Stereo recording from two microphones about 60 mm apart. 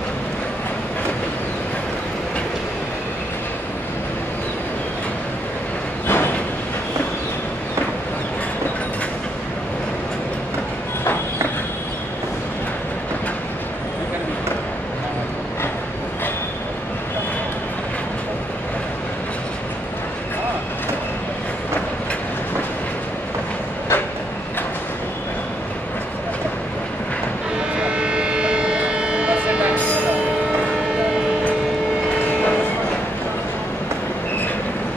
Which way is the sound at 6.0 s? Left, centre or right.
Left.